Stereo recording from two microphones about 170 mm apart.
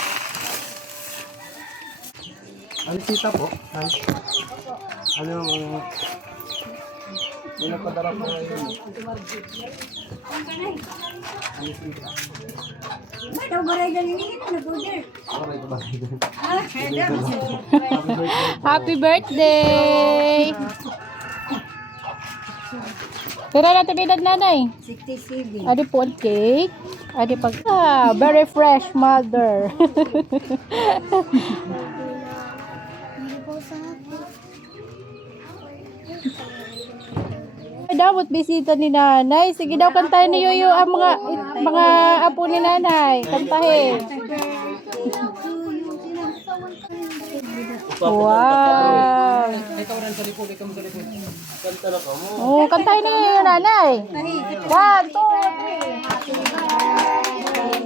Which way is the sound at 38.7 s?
15° left (ahead or behind).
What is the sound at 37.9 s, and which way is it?
Speech, 10° left (ahead or behind).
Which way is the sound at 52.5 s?
10° left (ahead or behind).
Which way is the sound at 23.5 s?
35° left (ahead or behind).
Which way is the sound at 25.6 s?
25° left (ahead or behind).